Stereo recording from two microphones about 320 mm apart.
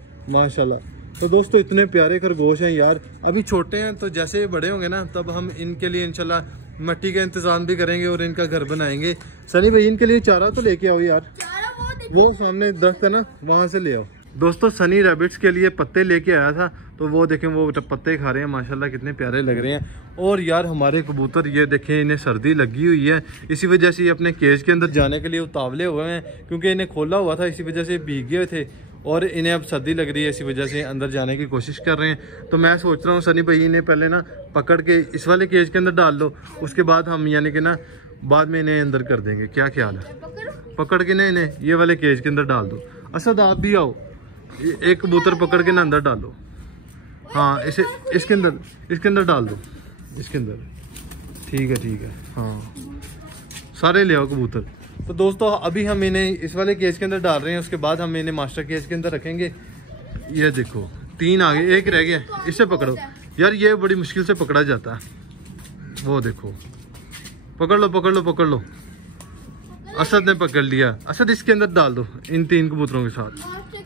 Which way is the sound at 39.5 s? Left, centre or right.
Centre.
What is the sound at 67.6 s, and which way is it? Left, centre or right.
A man's voice, centre.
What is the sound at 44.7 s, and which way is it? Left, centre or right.
Speech, centre.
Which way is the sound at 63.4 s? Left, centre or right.
Centre.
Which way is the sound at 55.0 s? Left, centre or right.
Centre.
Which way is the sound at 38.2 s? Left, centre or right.
Right.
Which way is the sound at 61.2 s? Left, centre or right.
Centre.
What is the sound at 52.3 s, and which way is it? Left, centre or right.
Speech, right.